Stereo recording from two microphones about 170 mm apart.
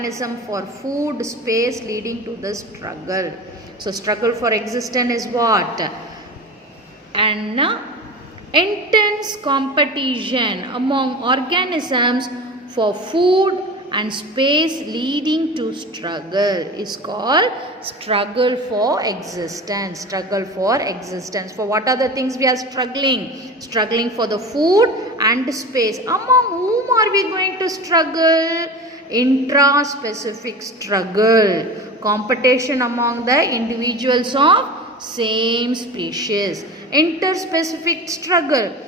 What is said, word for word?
mechanism for food, space leading to the struggle. So struggle for existence is what? An intense competition among organisms for food and space leading to struggle is called struggle for existence. Struggle for existence. For what are the things we are struggling? Struggling for the food and space. Among whom are we going to struggle? Intra-specific struggle. Competition among the individuals of same species. Interspecific struggle.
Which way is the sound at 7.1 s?
30° right (ahead or behind).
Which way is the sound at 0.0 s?
20° right (ahead or behind).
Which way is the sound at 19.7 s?
20° right (ahead or behind).